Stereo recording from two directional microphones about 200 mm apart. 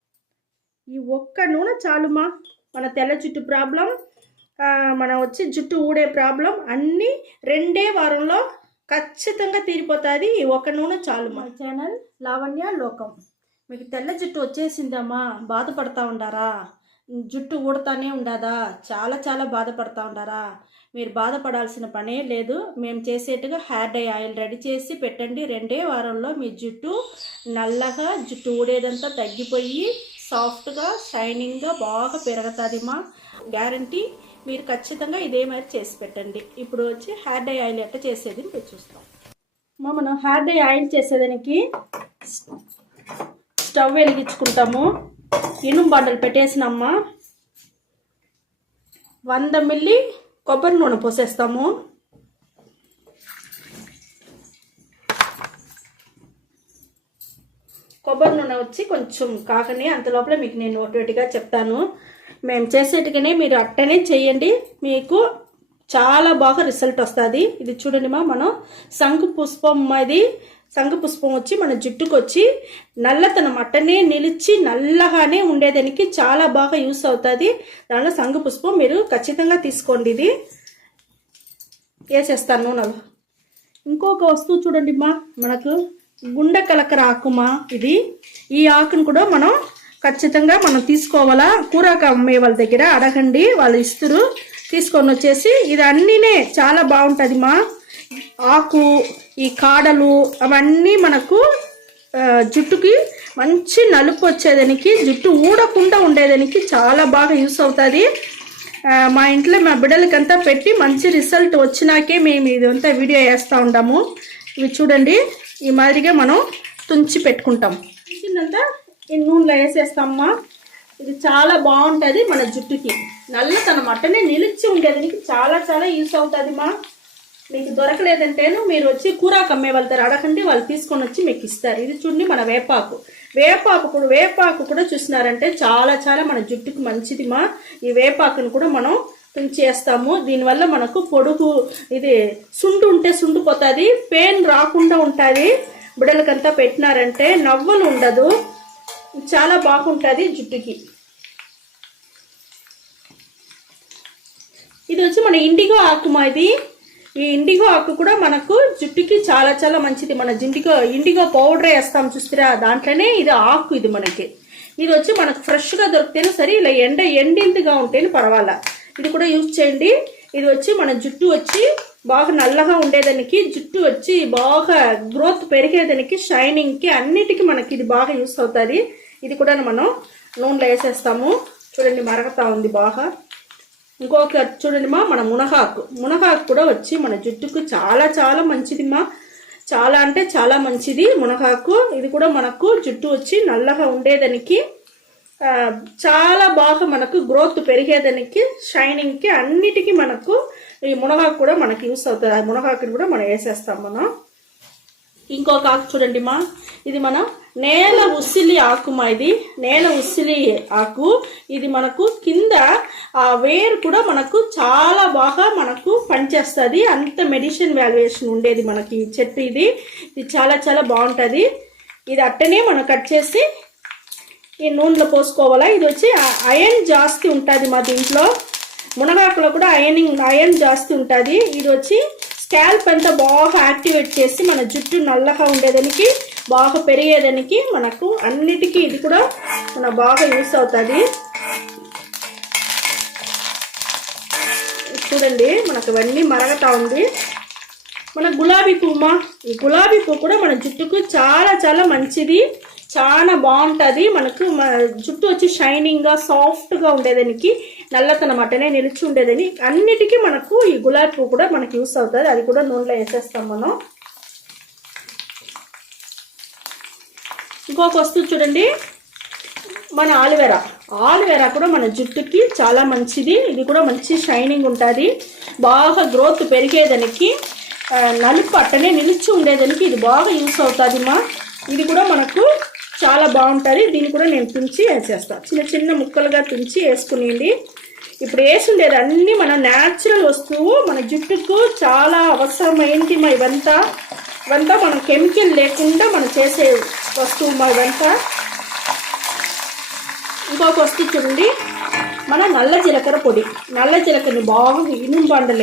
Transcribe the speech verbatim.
ఈ ఒక్క నూనె చాలుమా మన తెల్ల జుట్టు ప్రాబ్లం, మన వచ్చి జుట్టు ఊడే ప్రాబ్లం అన్నీ రెండే వారంలో ఖచ్చితంగా తీరిపోతుంది. ఈ ఒక్క నూనె చాలుమా. ఛానల్ లావణ్య లోకం. మీకు తెల్ల జుట్టు వచ్చేసిందమ్మా, బాధపడతా ఉండారా? జుట్టు ఊడతానే ఉండదా? చాలా చాలా బాధపడతా ఉండారా? మీరు బాధపడాల్సిన పనే లేదు. మేము చేసేట్టుగా హెయిర్ డై ఆయిల్ రెడీ చేసి పెట్టండి. రెండే వారంలో మీ జుట్టు నల్లగా, జుట్టు ఊడేదంతా తగ్గిపోయి సాఫ్ట్గా షైనింగ్గా బాగా పెరుగుతుంది మా గ్యారంటీ. మీరు ఖచ్చితంగా ఇదే మరి చేసి పెట్టండి. ఇప్పుడు వచ్చి హెయిర్ డై ఆయిల్ ఎట్లా చేసేది మీరు చూస్తాం. మా మనం హెయిర్ డై ఆయిల్ చేసేదానికి స్టవ్ వెలిగించుకుంటాము. ఇనుము బండలు పెట్టేసినమ్మా. వంద మిల్లీ కొబ్బరి నూనె పోసేస్తాము. కొబ్బరి నూనె వచ్చి కొంచెం కాకని అంత లోపల మీకు నేను ఒకటిగా చెప్తాను. మేము చేసేట్టుగానే మీరు అట్టనే చేయండి, మీకు చాలా బాగా రిజల్ట్ వస్తుంది. ఇది చూడండి మా, మనం శంకు పుష్పం, ఇది శంకు పుష్పం వచ్చి మన జుట్టుకు వచ్చి నల్లతనం అట్టనే నిలిచి నల్లగానే ఉండేదానికి చాలా బాగా యూస్ అవుతుంది. దానిలో శంకు పుష్పం మీరు ఖచ్చితంగా తీసుకోండి. ఇది వేసేస్తాను నూనెలో. ఇంకొక వస్తువు చూడండి మా, మనకు గుండె కలకర ఆకుమా. ఇది ఈ ఆకును కూడా మనం ఖచ్చితంగా మనం తీసుకోవాలా. కూరక అమ్మే వాళ్ళ దగ్గర అడగండి, వాళ్ళు ఇస్తారు. తీసుకొని వచ్చేసి ఇది అన్నీనే చాలా బాగుంటుంది మా. ఆకు, ఈ కాడలు అవన్నీ మనకు జుట్టుకి మంచి నలుపు వచ్చేదానికి, జుట్టు ఊడకుండా ఉండేదానికి చాలా బాగా యూస్ అవుతుంది. మా ఇంట్లో మా బిడ్డలకంతా పెట్టి మంచి రిజల్ట్ వచ్చినాకే మేము ఇదంతా వీడియో వేస్తూ ఉంటాము. ఇవి చూడండి, ఈ మాదిరిగా మనం తుంచి పెట్టుకుంటాం. తుంచిందంతా ఈ నూనెలో వేసేస్తామమ్మా. ఇది చాలా బాగుంటుంది మన జుట్టుకి. నల్లతనం అట్టనే నిలిచి ఉండేదానికి చాలా చాలా యూస్ అవుతుంది మా. మీకు దొరకలేదంటేను మీరు వచ్చి కూరాకు అమ్మే వాళ్ళ దగ్గర అడగండి, వాళ్ళు తీసుకొని వచ్చి మీకు ఇస్తారు. ఇది చూడండి మన వేపాకు. వేపాకు కూడా వేపాకు కూడా చూసినారంటే చాలా చాలా మన జుట్టుకు మంచిది మా. ఈ వేపాకును కూడా మనం తుంచేస్తాము. దీనివల్ల మనకు పొడుగు, ఇది సుండు ఉంటే సుండు పోతుంది, పెయిన్ రాకుండా ఉంటుంది. బిడ్డలకంతా పెట్టినారంటే నవ్వలు ఉండదు, చాలా బాగుంటుంది జుట్టుకి. ఇది వచ్చి మన ఇండిగో ఆకుమా. ఇది ఈ ఇండిగో ఆకు కూడా మనకు జుట్టుకి చాలా చాలా మంచిది. మన జిండిగో ఇండిగో పౌడర్ వేస్తాం చూస్తారా, దాంట్లోనే ఇది ఆకు. ఇది మనకి ఇది వచ్చి మనకు ఫ్రెష్గా దొరికితేనే సరే, ఇలా ఎండ ఎండిందిగా ఉంటేనే పర్వాలా. ఇది కూడా యూజ్ చేయండి. ఇది వచ్చి మన జుట్టు వచ్చి బాగా నల్లగా ఉండేదానికి, జుట్టు వచ్చి బాగా గ్రోత్ పెరిగేదానికి, షైనింగ్కి అన్నిటికీ మనకి ఇది బాగా యూస్ అవుతుంది. ఇది కూడా మనం నూనెలో వేసేస్తాము. చూడండి మరగతా ఉంది బాగా. ఇంకొక చూడండి మా మన మునగాకు. మునగాకు కూడా వచ్చి మన జుట్టుకు చాలా చాలా మంచిది మా, చాలా అంటే చాలా మంచిది మునగాకు. ఇది కూడా మనకు జుట్టు వచ్చి నల్లగా ఉండేదానికి, చాలా బాగా మనకు గ్రోత్ పెరిగేదానికి, షైనింగ్కి అన్నిటికీ మనకు ఈ మునగాకు కూడా మనకి యూస్ అవుతుంది. ఆ మునగాకుని కూడా మనం వేసేస్తాం మనం. ఇంకొక ఆకు చూడండి మా, ఇది మన నేల ఉసిలి ఆకుమా. ఇది నేల ఉసిలి ఆకు. ఇది మనకు కింద ఆ వేరు కూడా మనకు చాలా బాగా మనకు పనిచేస్తుంది. అంత మెడిసిన్ వాల్యుయేషన్ ఉండేది మనకి చెట్టు. ఇది ఇది చాలా చాలా బాగుంటుంది. ఇది అట్టనే మనం కట్ చేసి ఈ నూనెలో పోసుకోవాలా. ఇది వచ్చి అయన్ జాస్తి ఉంటుంది మా దీంట్లో. మునగాకులో కూడా అయనింగ్ అయన్ జాస్తి ఉంటుంది. ఇది వచ్చి స్కాల్ప్ అంతా బాగా యాక్టివేట్ చేసి మన జుట్టు నల్లగా ఉండేదానికి, బాగా పెరిగేదానికి, మనకు అన్నిటికీ ఇది కూడా మన బాగా యూస్ అవుతుంది. చూడండి మనకు ఇవన్నీ మరగతా ఉంది. మన గులాబీ పువ్వు, ఈ గులాబీ పువ్వు కూడా మన జుట్టుకు చాలా చాలా మంచిది, చాలా బాగుంటుంది. మనకు జుట్టు వచ్చి షైనింగ్గా సాఫ్ట్గా ఉండేదానికి, నల్లతనం అట్టనే నిలిచి ఉండేదని అన్నిటికీ మనకు ఈ గులాబీ పువ్వు కూడా మనకి యూస్ అవుతుంది. అది కూడా నూనెలో వేసేస్తాం మనం. ఇంకొక వస్తువు చూడండి మన ఆలువెరా. ఆలువెరా కూడా మన జుట్టుకి చాలా మంచిది. ఇది కూడా మంచి షైనింగ్ ఉంటుంది, బాగా గ్రోత్ పెరిగేదానికి, నలుపు అట్టనే నిలిచి ఉండేదానికి ఇది బాగా యూస్ అవుతుంది మా. ఇది కూడా మనకు చాలా బాగుంటుంది. దీన్ని కూడా నేను తుంచి వేసేస్తాను. చిన్న చిన్న ముక్కలుగా తుంచి వేసుకునేది. ఇప్పుడు వేసి ఉండేది అన్నీ మన న్యాచురల్ వస్తువు, మన జుట్టుకు చాలా అవసరమైంది మా. ఇవంతా ఇవంతా మనం కెమికల్ లేకుండా మనం చేసే వస్తువు మా ఇవంతా. ఇంకొక వస్తువు చూడండి మన నల్ల జీలకర్ర పొడి. నల్ల జీలకర్రని బాగా ఇనుము బండలే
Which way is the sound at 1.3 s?
45° right (ahead or behind).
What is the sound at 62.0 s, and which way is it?
Speech, 15° right (ahead or behind).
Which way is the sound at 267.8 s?
30° right (ahead or behind).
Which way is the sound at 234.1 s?
30° right (ahead or behind).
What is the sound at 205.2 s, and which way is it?
A woman's voice, 30° right (ahead or behind).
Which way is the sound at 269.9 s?
30° right (ahead or behind).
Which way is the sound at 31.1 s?
30° right (ahead or behind).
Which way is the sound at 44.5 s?
25° right (ahead or behind).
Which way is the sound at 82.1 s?
40° right (ahead or behind).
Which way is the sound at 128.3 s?
35° right (ahead or behind).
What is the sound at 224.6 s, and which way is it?
Speech, 30° right (ahead or behind).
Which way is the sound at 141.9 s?
35° right (ahead or behind).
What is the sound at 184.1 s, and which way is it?
Speech, 35° right (ahead or behind).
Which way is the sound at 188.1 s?
40° right (ahead or behind).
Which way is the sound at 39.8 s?
25° right (ahead or behind).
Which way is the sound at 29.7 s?
30° right (ahead or behind).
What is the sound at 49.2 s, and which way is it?
Speech, 20° right (ahead or behind).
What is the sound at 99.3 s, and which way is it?
A woman's voice, 40° right (ahead or behind).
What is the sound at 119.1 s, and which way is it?
A woman's voice, 35° right (ahead or behind).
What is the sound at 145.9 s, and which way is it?
A woman's voice, 40° right (ahead or behind).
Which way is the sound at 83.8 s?
40° right (ahead or behind).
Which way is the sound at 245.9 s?
40° right (ahead or behind).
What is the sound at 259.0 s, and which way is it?
Speech, 40° right (ahead or behind).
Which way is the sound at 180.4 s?
35° right (ahead or behind).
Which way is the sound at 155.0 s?
35° right (ahead or behind).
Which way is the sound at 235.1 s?
30° right (ahead or behind).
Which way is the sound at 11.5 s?
25° right (ahead or behind).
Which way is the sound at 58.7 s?
40° right (ahead or behind).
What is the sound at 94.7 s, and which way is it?
A woman's voice, 50° right (ahead or behind).